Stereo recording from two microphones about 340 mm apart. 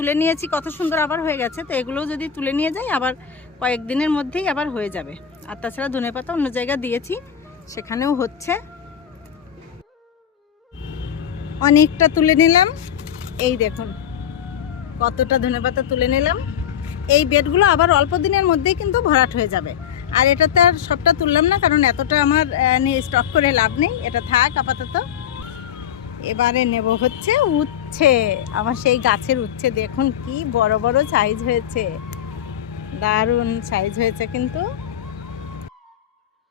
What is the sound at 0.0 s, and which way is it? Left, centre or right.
Speech, centre.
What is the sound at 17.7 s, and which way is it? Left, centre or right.
Speech, left.